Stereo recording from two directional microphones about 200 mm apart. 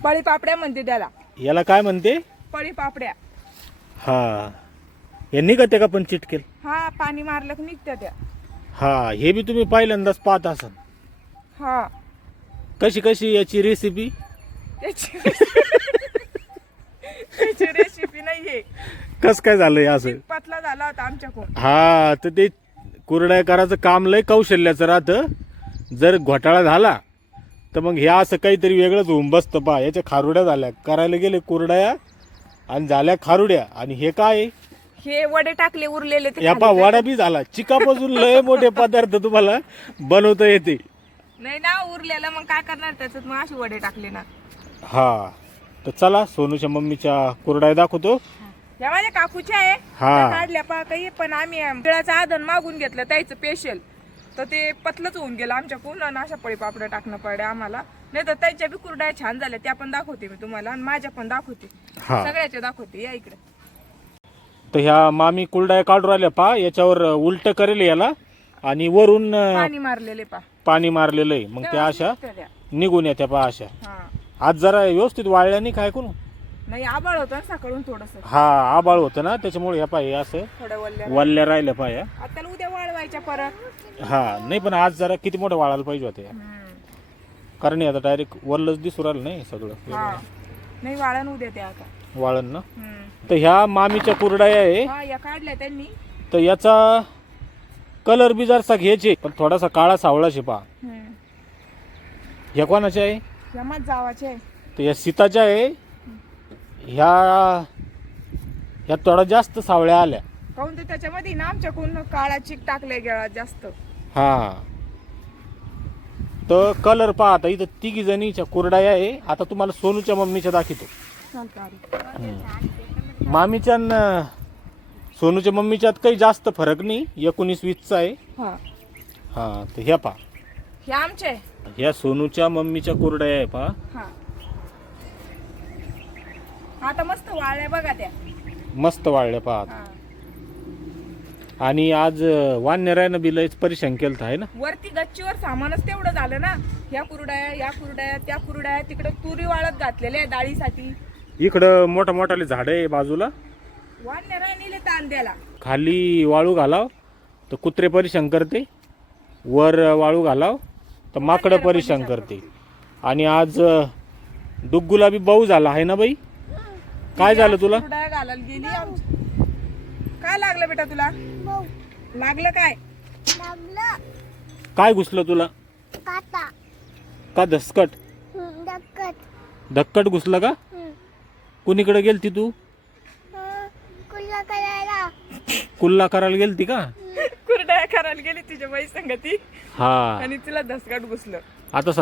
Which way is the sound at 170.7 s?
15° left (ahead or behind).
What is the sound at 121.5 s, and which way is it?
Speech, 30° right (ahead or behind).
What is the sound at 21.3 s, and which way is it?
Speech, 5° left (ahead or behind).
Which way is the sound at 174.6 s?
5° left (ahead or behind).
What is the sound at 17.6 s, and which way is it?
Speech, centre (ahead or behind).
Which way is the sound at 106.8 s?
Centre (ahead or behind).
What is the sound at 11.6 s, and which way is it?
Speech, centre (ahead or behind).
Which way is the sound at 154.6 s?
50° right (ahead or behind).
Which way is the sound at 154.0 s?
15° right (ahead or behind).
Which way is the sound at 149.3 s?
5° right (ahead or behind).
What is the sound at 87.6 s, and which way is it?
A man's voice, centre (ahead or behind).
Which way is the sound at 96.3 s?
Centre (ahead or behind).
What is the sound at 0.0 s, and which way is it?
Speech, 15° right (ahead or behind).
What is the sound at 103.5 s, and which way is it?
A woman's voice, 15° right (ahead or behind).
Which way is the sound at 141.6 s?
Centre (ahead or behind).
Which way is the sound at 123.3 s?
15° right (ahead or behind).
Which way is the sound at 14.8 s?
Centre (ahead or behind).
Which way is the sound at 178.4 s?
5° left (ahead or behind).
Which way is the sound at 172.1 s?
35° left (ahead or behind).